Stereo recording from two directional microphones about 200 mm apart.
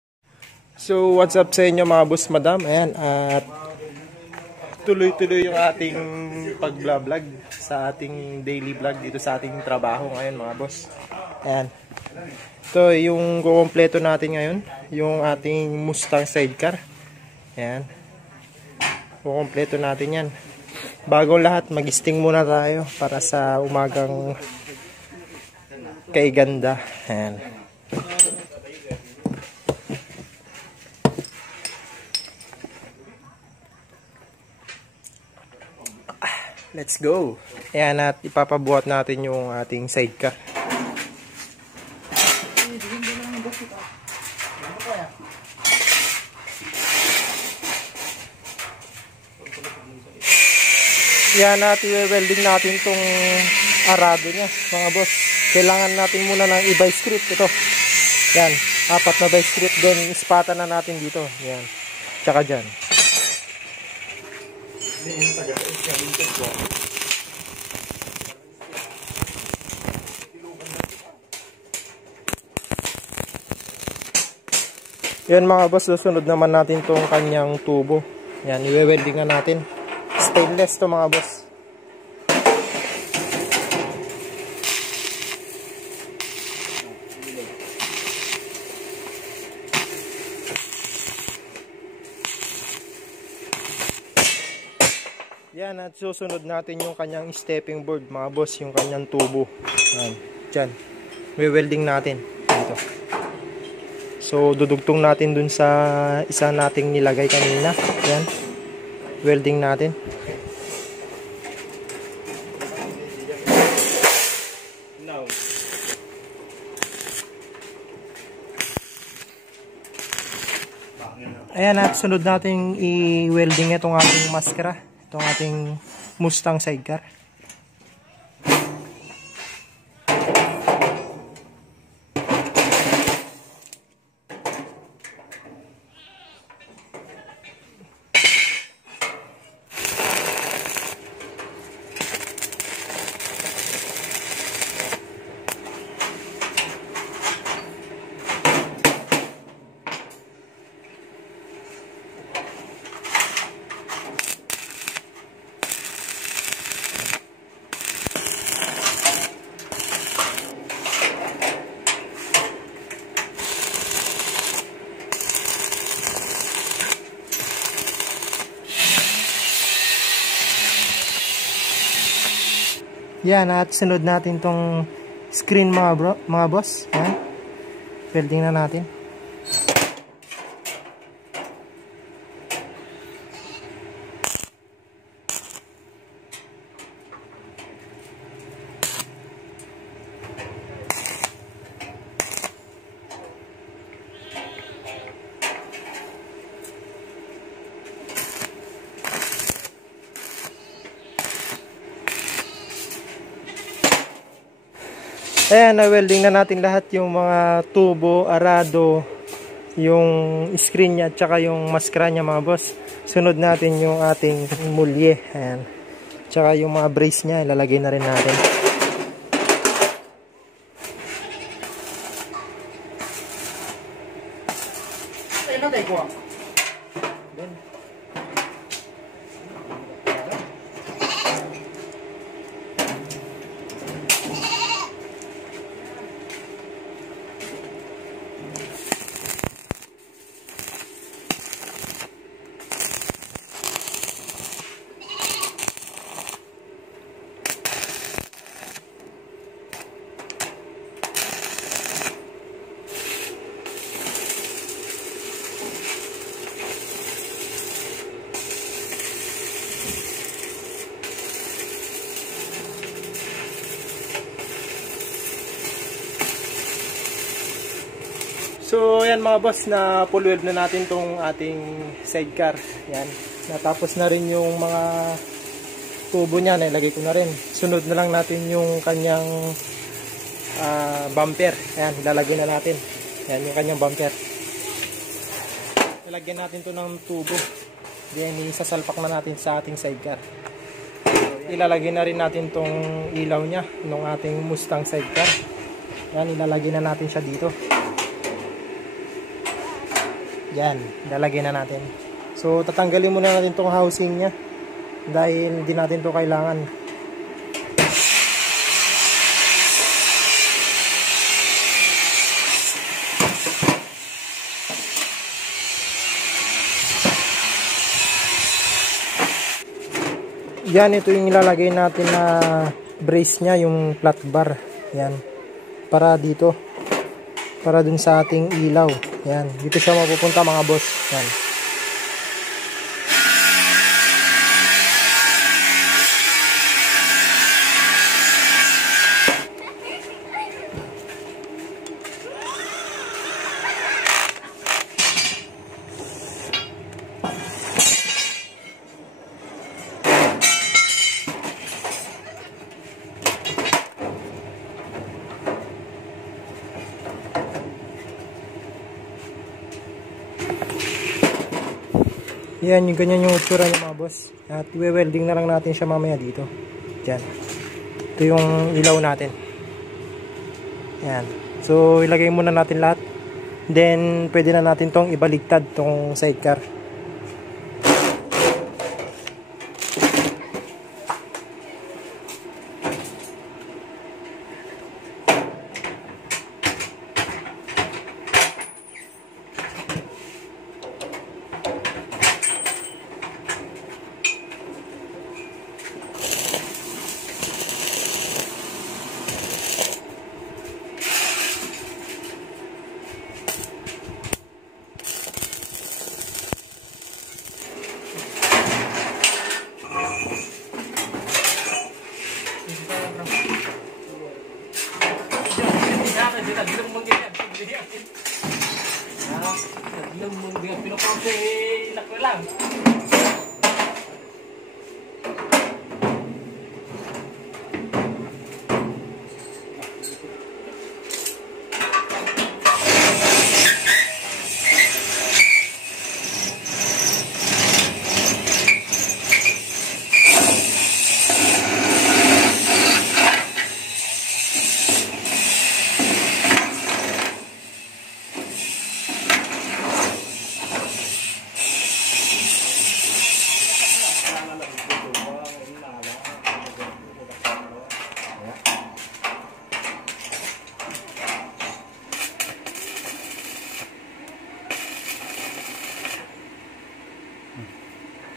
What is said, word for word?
So what's up sa inyo mga boss madam? Ayan, at tuloy-tuloy yung ating pag-vlog sa ating daily vlog dito sa ating trabaho ngayon mga boss. Ayan. Ito yung kukompleto natin ngayon, yung ating Mustang sidecar. Ayan. Kukompleto natin yan. Bago lahat, mag-sting muna tayo para sa umagang kay ganda. Ayan. Let's go! Ayan, at ipapabuhat natin yung ating sidecar. Ayan, at i-welding natin tong arado nya mga boss. Kailangan natin muna ng i-vice grip ito. Ayan, apat na vice grip, then ispatan na natin dito. Ayan, tsaka dyan. Yan mga boss, susunod naman natin tong kanyang tubo. Yan, i-welding na natin. Stainless to mga boss. Yan, at susunod natin yung kanyang stepping board mga boss, yung kanyang tubo. Yan, dyan. I-welding natin dito. So dudugtong natin dun sa isa nating nilagay kanina. Yan. Welding natin. Now. Ayan, at sunod natin i-welding itong ating maskara. Itong ating Mustang sidecar. Yan, at sunod natin tong screen mga bro, mga boss. Yan. Welding na natin. Ayan, na-welding na natin lahat yung mga tubo, arado, yung screen niya, at saka yung maskara niya mga boss. Sunod natin yung ating mulye. Ayan. Tsaka yung mga brace niya, ilalagay na rin natin. Ano tayo ko? So ayan mga boss, na full weld na natin tong ating sidecar. Yan, natapos na rin yung mga tubo niya, nilagay ko na rin. Sunod na lang natin yung kanyang uh, bumper. Ayan, lalagyan na natin. Ayan yung kanyang bumper. Lalagyan natin to ng tubo. Then isasalpak na natin sa ating sidecar. So, ilalagay na rin natin tong ilaw niya ng ating Mustang sidecar. Ayan, ilalagay na natin siya dito. Yan, lalagyan na natin. So, tatanggalin muna natin itong housing niya dahil hindi natin ito kailangan. Yan, ito yung ilalagay natin na brace niya, yung flat bar. Yan, para dito. Para dun sa ating ilaw. Yan, dito siya mapupunta mga boss. Yan. Yan, yung ganyan yung utsura niya mga boss. At i-welding na lang natin siya mamaya dito. Diyan. Ito yung ilaw natin. Yan. So, ilagay muna natin lahat. Then, pwede na natin tong ibaligtad, tong sidecar.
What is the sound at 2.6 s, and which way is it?
Speech, 25° left (ahead or behind).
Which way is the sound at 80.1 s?
15° left (ahead or behind).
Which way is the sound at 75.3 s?
15° left (ahead or behind).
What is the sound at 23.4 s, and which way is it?
Speech, 10° left (ahead or behind).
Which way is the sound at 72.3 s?
10° left (ahead or behind).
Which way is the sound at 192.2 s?
15° left (ahead or behind).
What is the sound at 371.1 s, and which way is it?
Speech, 15° left (ahead or behind).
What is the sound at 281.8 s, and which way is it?
Speech, 15° right (ahead or behind).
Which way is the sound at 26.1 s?
5° left (ahead or behind).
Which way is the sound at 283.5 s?
30° right (ahead or behind).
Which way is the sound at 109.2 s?
Centre (ahead or behind).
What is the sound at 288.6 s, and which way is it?
Speech, 25° right (ahead or behind).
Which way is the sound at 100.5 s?
15° right (ahead or behind).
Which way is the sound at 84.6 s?
Centre (ahead or behind).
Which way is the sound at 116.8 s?
5° left (ahead or behind).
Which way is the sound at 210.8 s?
10° left (ahead or behind).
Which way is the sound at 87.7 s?
Centre (ahead or behind).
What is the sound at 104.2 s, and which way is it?
Speech, 5° left (ahead or behind).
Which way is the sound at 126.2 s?
5° left (ahead or behind).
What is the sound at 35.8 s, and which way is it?
Speech, 10° left (ahead or behind).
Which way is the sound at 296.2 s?
20° right (ahead or behind).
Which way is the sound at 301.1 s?
5° right (ahead or behind).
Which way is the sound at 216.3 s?
25° left (ahead or behind).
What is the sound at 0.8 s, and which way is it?
Speech, centre (ahead or behind).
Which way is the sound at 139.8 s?
5° left (ahead or behind).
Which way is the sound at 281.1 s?
Centre (ahead or behind).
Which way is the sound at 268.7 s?
5° right (ahead or behind).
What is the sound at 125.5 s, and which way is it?
Cutlery, centre (ahead or behind).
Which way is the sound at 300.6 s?
20° right (ahead or behind).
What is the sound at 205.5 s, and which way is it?
Speech, 5° left (ahead or behind).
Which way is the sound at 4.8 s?
5° left (ahead or behind).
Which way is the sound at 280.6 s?
5° left (ahead or behind).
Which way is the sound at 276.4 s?
20° right (ahead or behind).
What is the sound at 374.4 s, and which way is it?
Speech, 20° left (ahead or behind).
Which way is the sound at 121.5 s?
10° left (ahead or behind).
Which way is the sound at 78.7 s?
25° left (ahead or behind).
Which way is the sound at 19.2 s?
Centre (ahead or behind).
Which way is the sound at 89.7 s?
5° left (ahead or behind).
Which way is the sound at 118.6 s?
10° left (ahead or behind).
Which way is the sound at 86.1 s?
Centre (ahead or behind).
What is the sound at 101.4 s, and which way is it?
Speech, centre (ahead or behind).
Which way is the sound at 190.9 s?
15° left (ahead or behind).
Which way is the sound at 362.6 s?
10° left (ahead or behind).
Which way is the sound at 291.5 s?
Centre (ahead or behind).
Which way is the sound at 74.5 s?
Centre (ahead or behind).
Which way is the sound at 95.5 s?
10° left (ahead or behind).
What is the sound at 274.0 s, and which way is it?
Speech, 20° right (ahead or behind).